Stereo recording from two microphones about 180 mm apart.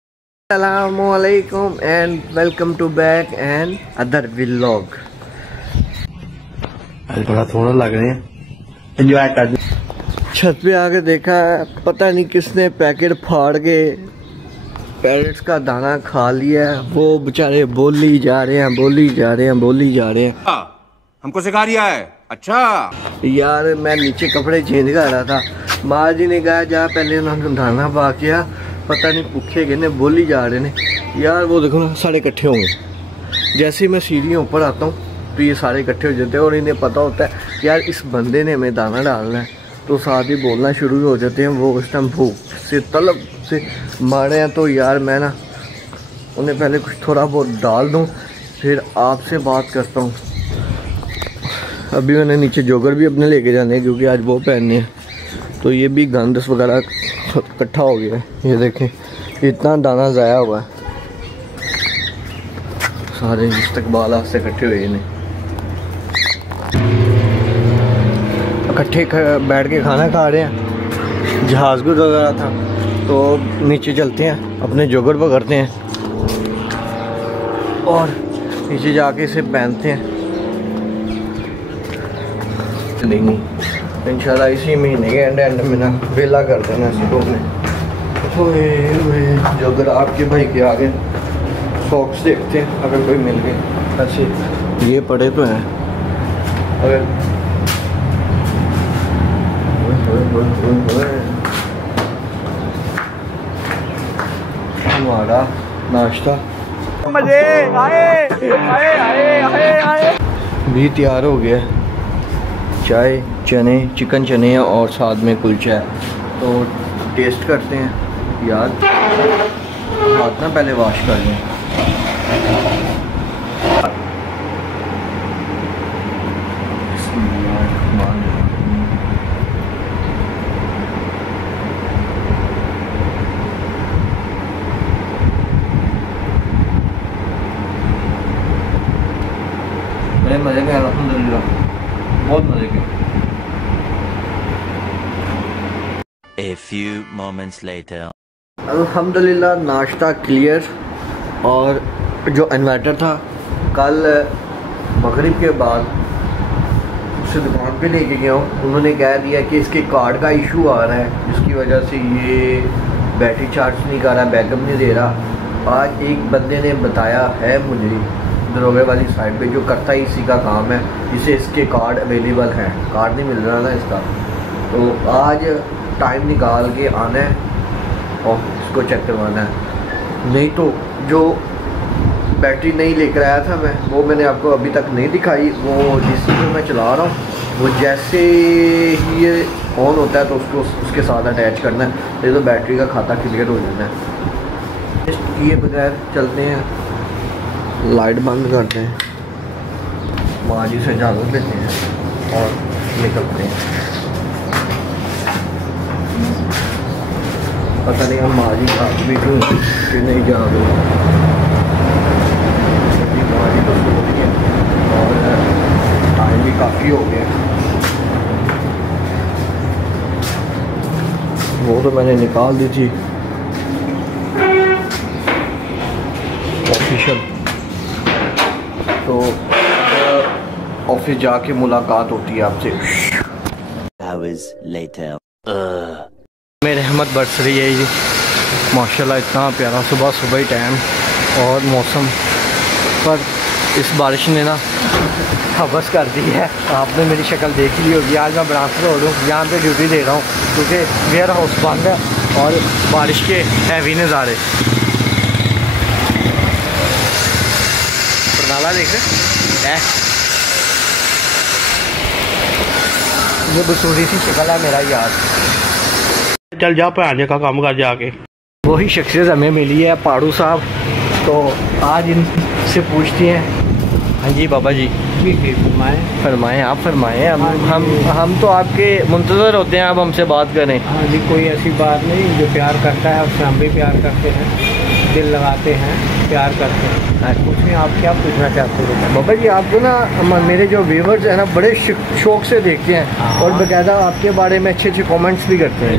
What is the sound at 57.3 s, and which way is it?
Speech, 25° right (ahead or behind).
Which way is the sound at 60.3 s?
5° right (ahead or behind).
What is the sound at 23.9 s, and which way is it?
Speech, centre (ahead or behind).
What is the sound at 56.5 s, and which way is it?
Speech, 10° right (ahead or behind).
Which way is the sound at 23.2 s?
35° right (ahead or behind).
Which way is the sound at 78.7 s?
5° right (ahead or behind).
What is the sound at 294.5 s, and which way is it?
Speech, 20° right (ahead or behind).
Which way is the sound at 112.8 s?
15° right (ahead or behind).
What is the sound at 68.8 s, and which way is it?
Speech, 10° left (ahead or behind).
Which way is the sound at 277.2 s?
10° right (ahead or behind).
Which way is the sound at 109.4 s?
Centre (ahead or behind).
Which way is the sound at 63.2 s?
20° right (ahead or behind).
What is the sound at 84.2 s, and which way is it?
Speech, 5° right (ahead or behind).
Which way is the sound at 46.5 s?
15° right (ahead or behind).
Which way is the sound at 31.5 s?
35° right (ahead or behind).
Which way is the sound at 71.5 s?
Centre (ahead or behind).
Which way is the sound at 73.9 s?
15° left (ahead or behind).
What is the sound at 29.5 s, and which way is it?
Speech, 5° right (ahead or behind).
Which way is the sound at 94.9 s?
20° left (ahead or behind).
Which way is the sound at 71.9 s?
25° right (ahead or behind).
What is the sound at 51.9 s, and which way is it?
Speech, 20° right (ahead or behind).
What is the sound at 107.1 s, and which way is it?
A man's voice, centre (ahead or behind).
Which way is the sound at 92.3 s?
10° right (ahead or behind).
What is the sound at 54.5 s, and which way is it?
Speech, 35° right (ahead or behind).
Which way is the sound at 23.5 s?
15° right (ahead or behind).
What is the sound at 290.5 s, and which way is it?
Speech, 15° right (ahead or behind).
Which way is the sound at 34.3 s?
5° right (ahead or behind).